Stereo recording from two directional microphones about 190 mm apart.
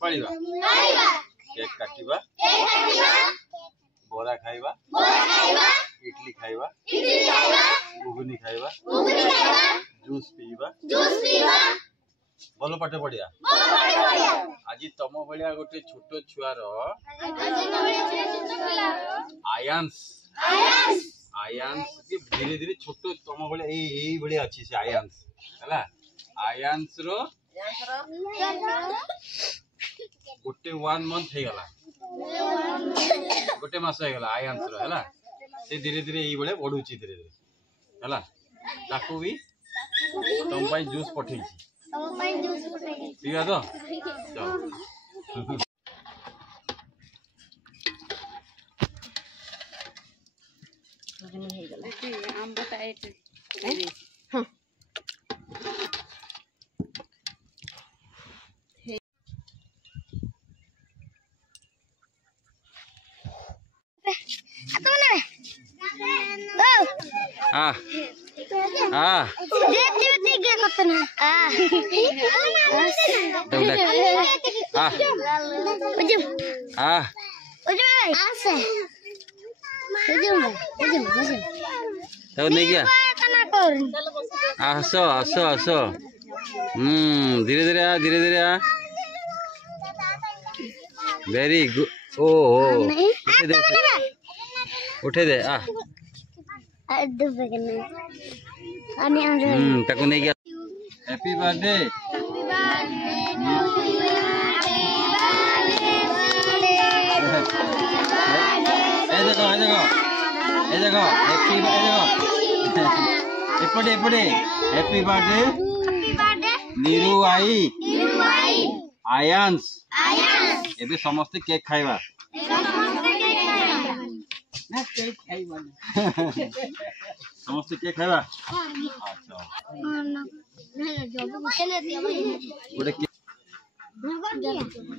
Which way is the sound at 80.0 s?
20° left (ahead or behind).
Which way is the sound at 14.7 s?
5° right (ahead or behind).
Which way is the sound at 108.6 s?
5° left (ahead or behind).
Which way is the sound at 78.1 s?
20° left (ahead or behind).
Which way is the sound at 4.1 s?
Centre (ahead or behind).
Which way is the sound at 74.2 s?
30° left (ahead or behind).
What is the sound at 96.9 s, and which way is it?
A child's voice, 25° left (ahead or behind).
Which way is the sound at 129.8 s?
5° right (ahead or behind).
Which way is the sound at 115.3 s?
5° right (ahead or behind).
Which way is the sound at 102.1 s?
10° left (ahead or behind).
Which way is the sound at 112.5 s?
Centre (ahead or behind).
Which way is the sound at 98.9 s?
30° left (ahead or behind).